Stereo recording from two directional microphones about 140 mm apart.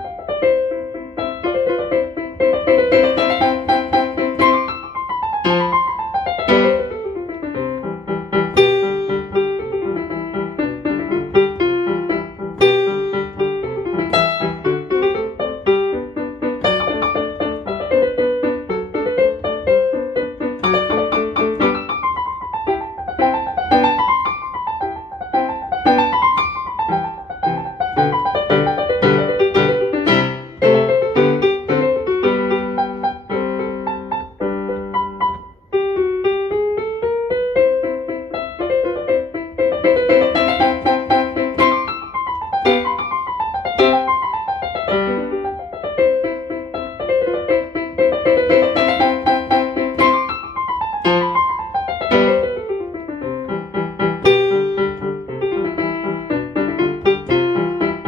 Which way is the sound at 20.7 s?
35° left (ahead or behind).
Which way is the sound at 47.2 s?
30° right (ahead or behind).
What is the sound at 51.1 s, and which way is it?
Music, 30° right (ahead or behind).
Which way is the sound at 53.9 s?
40° right (ahead or behind).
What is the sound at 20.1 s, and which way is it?
Music, 30° right (ahead or behind).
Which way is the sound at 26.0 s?
30° right (ahead or behind).